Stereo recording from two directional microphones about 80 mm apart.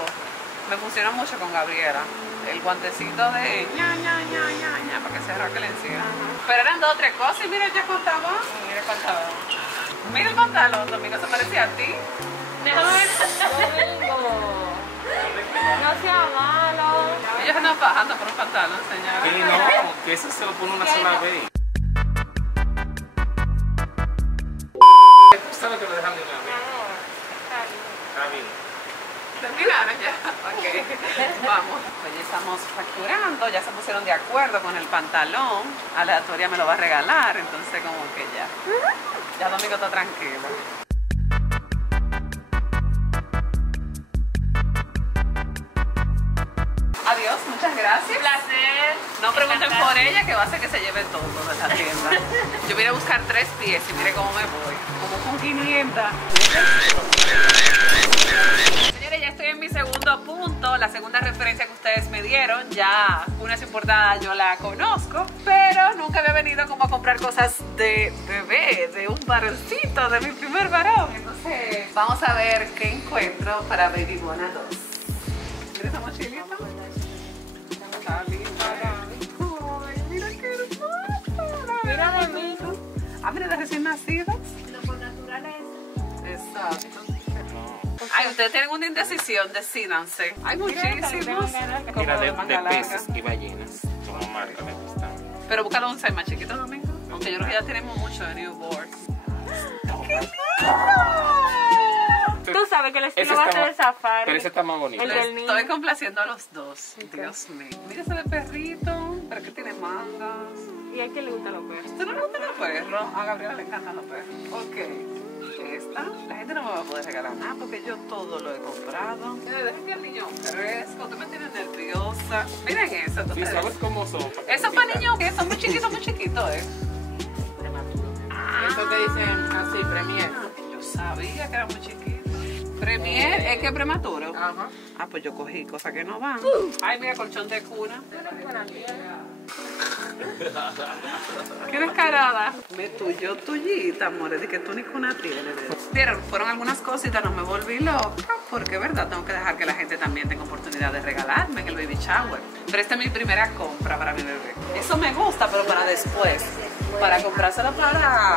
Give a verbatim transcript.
Me funciona mucho con Gabriela. El guantecito de ña, ña, ña, ña, ña, para que se arranque encima. Pero eran dos o tres cosas y mira, ya contaba. Mira el pantalón. Mira el pantalón, Domingo, se parecía a ti. Domingo. No sea malo. Ellos andan bajando por un pantalón, señora. Que no, que eso se lo pone una sola vez. ¿Tú sabes que lo dejan de una vez? Está bien. ¿Terminaron ya? Ok, vamos. Pues ya estamos facturando, ya se pusieron de acuerdo con el pantalón. Aleatoria me lo va a regalar, entonces como que ya. Ya Domingo está tranquilo. Adiós, muchas gracias. Un placer. No pregunten por ella, que va a hacer que se lleve todo de la tienda. Yo vine a buscar tres pies y mire cómo me voy. Como con quinientas. Señores, ya estoy en mi segundo punto. La segunda referencia que ustedes me dieron. Ya una es importada, yo la conozco. Pero nunca había venido como a comprar cosas de bebé, de un varoncito, de mi primer varón. Entonces, vamos a ver qué encuentro para Baby Bona dos. ¿Mira esa mochilita? Está linda. Ay, mira qué hermosa. Mira de mí. Ah, mira, de recién nacidos. Lo por natural es. Exacto. Ay, ustedes tienen una indecisión, decídanse. Hay muchísimos. Mira, de, de peces y ballenas. Como marca me gustan. Pero búscalo un size más chiquito, Domingo. Aunque yo creo que ya tenemos mucho de newborn. ¡Qué lindo! Tú sabes que el estilo va a ser de safari. Pero ese está más bonito. El del niño. Estoy complaciendo a los dos. Okay. Dios mío. Mira ese de perrito. Pero que tiene mangas. ¿Y a quién le gustan los perros? ¿A usted no le gustan los perros? A Gabriela le encantan los perros. Ok. Esta. La gente no me va a poder regalar nada porque yo todo lo he comprado. Dejen que el niño crezca. Tú me tienes nerviosa. Miren eso. Sí, ¿sabes cómo son? Esos para niños que son muy chiquitos, muy chiquitos, ¿eh? Ah. Eso que dicen así, premier. Yo sabía que era muy chiquito. Premier, eh, es que es prematuro. Ajá. Ah, pues yo cogí cosas que no van. Uh. Ay, mira, colchón de cuna. Qué descarada. Me tuyo, tuyita, amores, de que tú ni cuna tienes. Vieron, fueron algunas cositas, no me volví loca, porque verdad, tengo que dejar que la gente también tenga oportunidad de regalarme en el baby shower. Pero esta es mi primera compra para mi bebé. Eso me gusta, pero para después. Para comprárselo para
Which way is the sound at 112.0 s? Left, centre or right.
Centre.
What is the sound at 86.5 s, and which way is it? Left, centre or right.
Speech, centre.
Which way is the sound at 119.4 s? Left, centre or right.
Left.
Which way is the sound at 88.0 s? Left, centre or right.
Centre.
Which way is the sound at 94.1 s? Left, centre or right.
Centre.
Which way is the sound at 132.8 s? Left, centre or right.
Centre.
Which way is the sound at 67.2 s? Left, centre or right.
Centre.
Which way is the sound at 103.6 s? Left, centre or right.
Left.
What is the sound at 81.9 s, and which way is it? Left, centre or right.
Music, left.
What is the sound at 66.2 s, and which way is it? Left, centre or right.
Speech, centre.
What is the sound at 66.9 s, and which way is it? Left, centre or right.
Music, centre.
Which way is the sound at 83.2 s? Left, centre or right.
Centre.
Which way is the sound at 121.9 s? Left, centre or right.
Centre.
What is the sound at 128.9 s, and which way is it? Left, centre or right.
Music, left.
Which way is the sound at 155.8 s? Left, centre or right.
Left.